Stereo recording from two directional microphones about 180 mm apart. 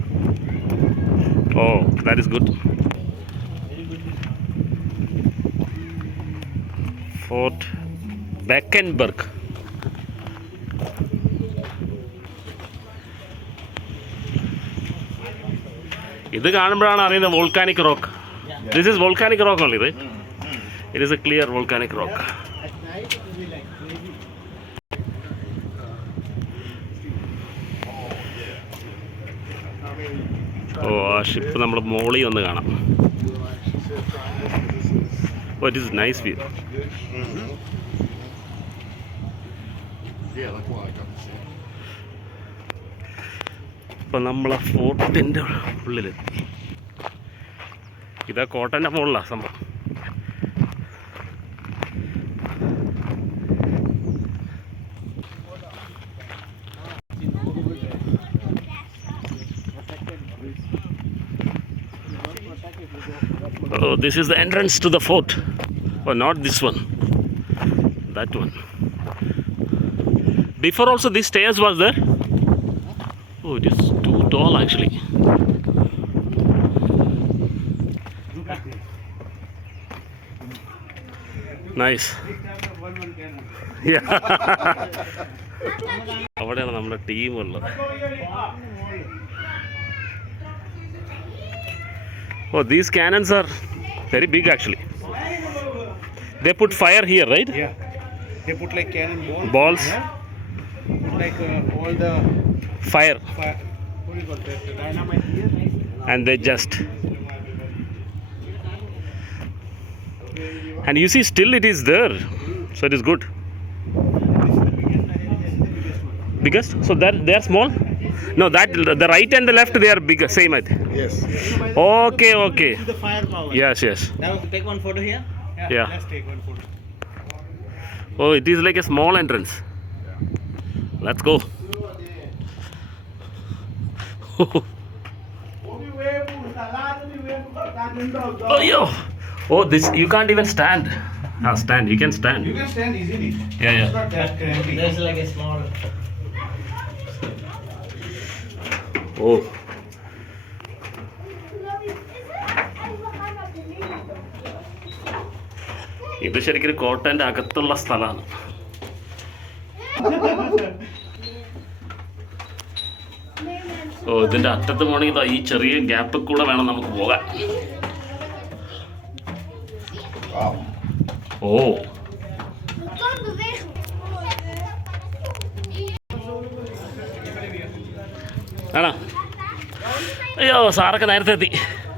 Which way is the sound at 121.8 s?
15° right (ahead or behind).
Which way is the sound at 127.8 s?
5° right (ahead or behind).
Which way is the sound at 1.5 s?
10° right (ahead or behind).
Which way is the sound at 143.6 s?
5° right (ahead or behind).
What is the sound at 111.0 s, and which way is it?
Speech, 20° right (ahead or behind).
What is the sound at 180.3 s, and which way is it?
Speech, 5° right (ahead or behind).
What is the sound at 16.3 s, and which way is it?
Speech, 5° right (ahead or behind).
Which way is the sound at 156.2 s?
10° right (ahead or behind).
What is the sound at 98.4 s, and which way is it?
A man's voice, 65° right (ahead or behind).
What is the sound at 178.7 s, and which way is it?
Speech, 5° left (ahead or behind).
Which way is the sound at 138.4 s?
5° right (ahead or behind).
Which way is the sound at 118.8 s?
5° right (ahead or behind).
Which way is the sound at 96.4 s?
20° right (ahead or behind).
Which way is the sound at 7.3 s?
10° right (ahead or behind).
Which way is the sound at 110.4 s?
15° right (ahead or behind).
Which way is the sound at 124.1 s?
40° left (ahead or behind).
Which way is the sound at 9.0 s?
Centre (ahead or behind).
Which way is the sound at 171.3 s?
15° right (ahead or behind).